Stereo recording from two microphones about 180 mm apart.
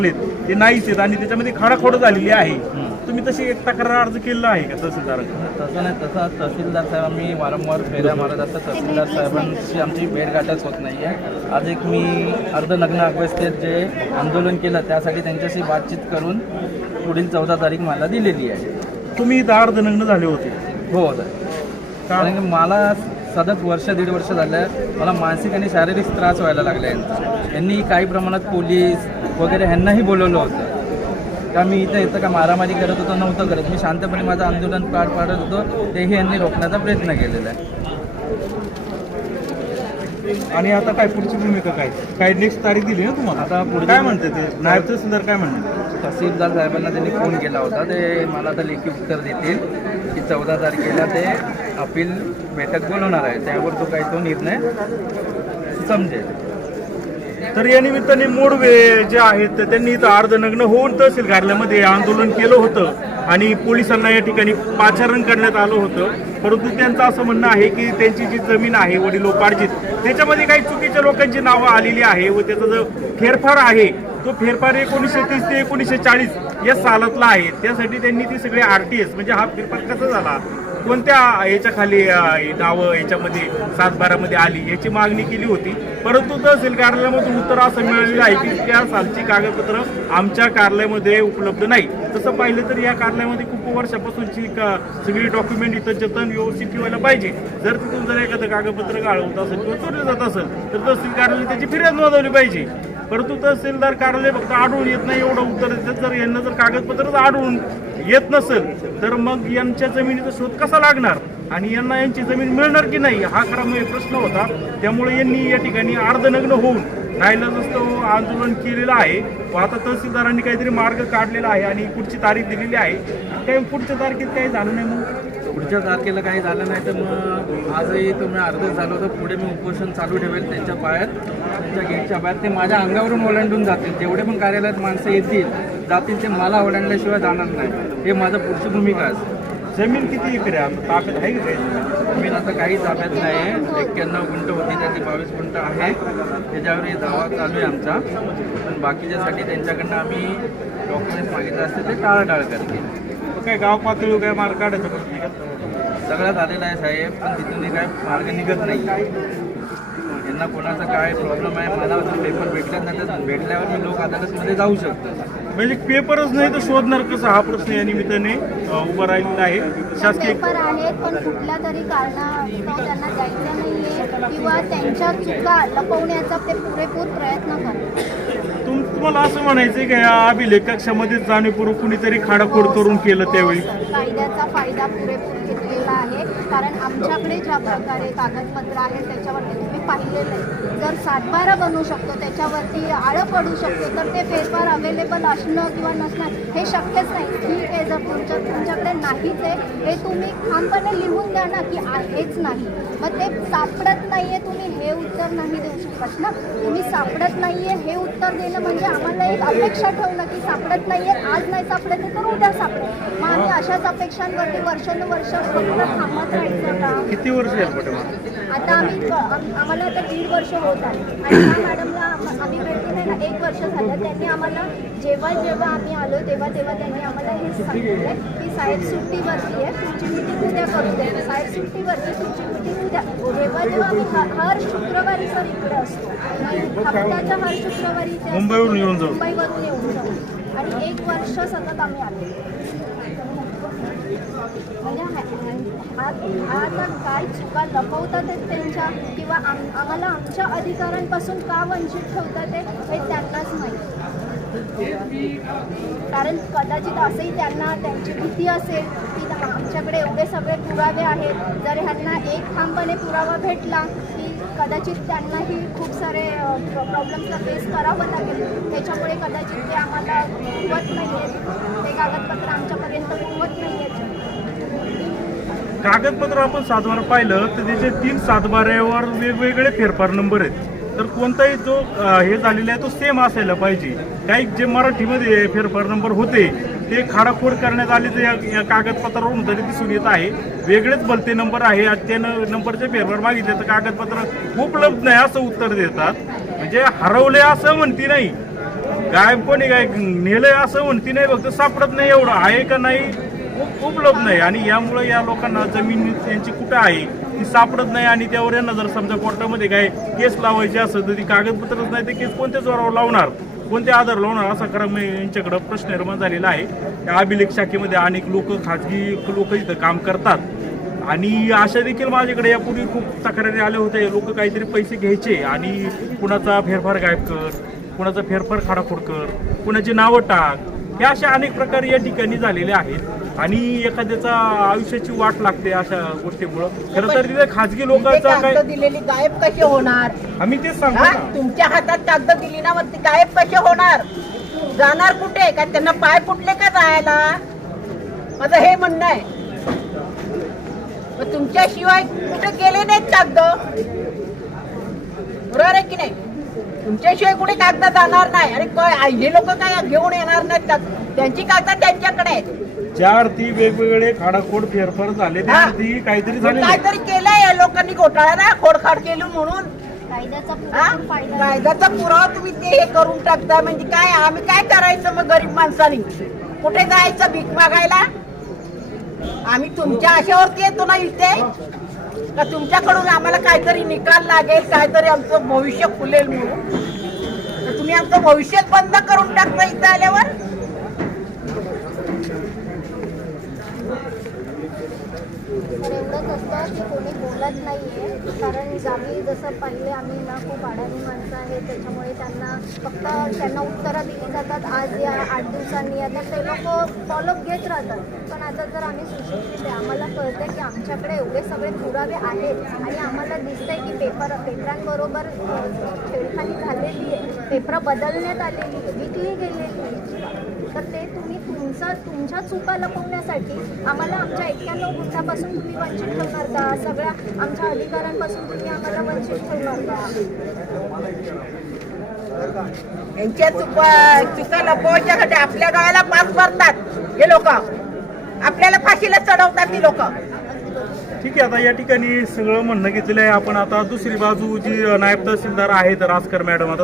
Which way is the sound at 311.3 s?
5° right (ahead or behind).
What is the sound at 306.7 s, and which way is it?
A man's voice, centre (ahead or behind).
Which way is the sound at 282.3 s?
Centre (ahead or behind).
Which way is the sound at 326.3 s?
Centre (ahead or behind).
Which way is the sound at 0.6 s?
15° left (ahead or behind).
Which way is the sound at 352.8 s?
Centre (ahead or behind).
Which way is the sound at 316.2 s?
5° right (ahead or behind).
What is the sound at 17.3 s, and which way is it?
A man's voice, 10° right (ahead or behind).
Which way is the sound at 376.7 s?
15° right (ahead or behind).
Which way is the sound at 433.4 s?
20° right (ahead or behind).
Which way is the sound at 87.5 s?
5° left (ahead or behind).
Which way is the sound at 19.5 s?
15° left (ahead or behind).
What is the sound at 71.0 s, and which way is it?
Speech, 5° left (ahead or behind).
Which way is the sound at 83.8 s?
5° left (ahead or behind).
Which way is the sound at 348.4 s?
Centre (ahead or behind).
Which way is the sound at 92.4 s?
10° left (ahead or behind).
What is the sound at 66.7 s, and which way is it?
A man's voice, centre (ahead or behind).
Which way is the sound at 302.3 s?
Centre (ahead or behind).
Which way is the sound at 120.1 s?
5° left (ahead or behind).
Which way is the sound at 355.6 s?
Centre (ahead or behind).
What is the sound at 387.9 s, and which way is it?
Speech, 10° right (ahead or behind).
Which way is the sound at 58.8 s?
20° left (ahead or behind).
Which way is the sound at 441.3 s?
20° left (ahead or behind).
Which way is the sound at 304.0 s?
Centre (ahead or behind).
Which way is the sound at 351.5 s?
Centre (ahead or behind).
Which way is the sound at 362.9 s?
20° left (ahead or behind).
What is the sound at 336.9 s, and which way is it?
Speech, centre (ahead or behind).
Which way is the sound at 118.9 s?
Centre (ahead or behind).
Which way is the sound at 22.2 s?
10° right (ahead or behind).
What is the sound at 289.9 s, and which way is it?
Speech, centre (ahead or behind).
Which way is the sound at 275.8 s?
Centre (ahead or behind).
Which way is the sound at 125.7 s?
10° right (ahead or behind).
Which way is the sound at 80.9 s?
5° left (ahead or behind).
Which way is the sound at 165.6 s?
Centre (ahead or behind).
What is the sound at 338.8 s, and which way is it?
Speech, 25° right (ahead or behind).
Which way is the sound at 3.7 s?
10° left (ahead or behind).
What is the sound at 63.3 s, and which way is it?
A man's voice, centre (ahead or behind).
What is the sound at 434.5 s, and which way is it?
A man's voice, 5° right (ahead or behind).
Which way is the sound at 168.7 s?
Centre (ahead or behind).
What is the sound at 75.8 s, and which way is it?
Speech, 5° left (ahead or behind).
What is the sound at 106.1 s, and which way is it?
A man's voice, centre (ahead or behind).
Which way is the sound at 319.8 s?
Centre (ahead or behind).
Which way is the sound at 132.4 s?
10° right (ahead or behind).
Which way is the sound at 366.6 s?
5° right (ahead or behind).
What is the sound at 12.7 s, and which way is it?
A man's voice, 10° right (ahead or behind).